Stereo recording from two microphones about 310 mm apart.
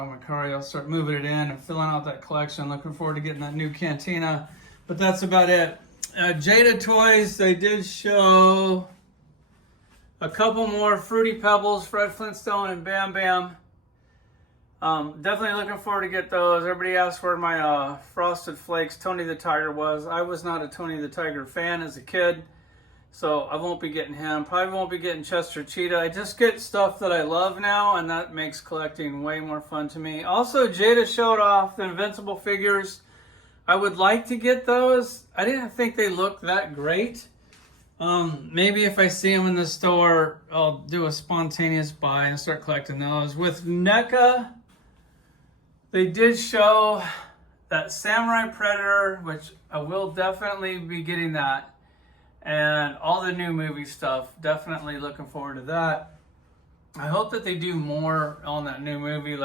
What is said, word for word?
Macari, I'll start moving it in and filling out that collection. Looking forward to getting that new cantina, but that's about it. Uh, Jada Toys, they did show a couple more Fruity Pebbles, Fred Flintstone and Bam Bam. Um, definitely looking forward to get those. Everybody asked where my uh, Frosted Flakes Tony the Tiger was. I was not a Tony the Tiger fan as a kid, so I won't be getting him. Probably won't be getting Chester Cheetah. I just get stuff that I love now, and that makes collecting way more fun to me. Also, Jada showed off the Invincible figures. I would like to get those. I didn't think they looked that great. Um, maybe if I see them in the store, I'll do a spontaneous buy and start collecting those. With NECA, they did show that Samurai Predator, which I will definitely be getting that. And all the new movie stuff, definitely looking forward to that. I hope that they do more on that new movie.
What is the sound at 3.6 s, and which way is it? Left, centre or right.
Speech, left.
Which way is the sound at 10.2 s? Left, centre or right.
Centre.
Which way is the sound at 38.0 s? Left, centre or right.
Centre.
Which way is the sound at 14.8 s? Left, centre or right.
Centre.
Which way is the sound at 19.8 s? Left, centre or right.
Centre.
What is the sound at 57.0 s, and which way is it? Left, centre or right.
Speech, centre.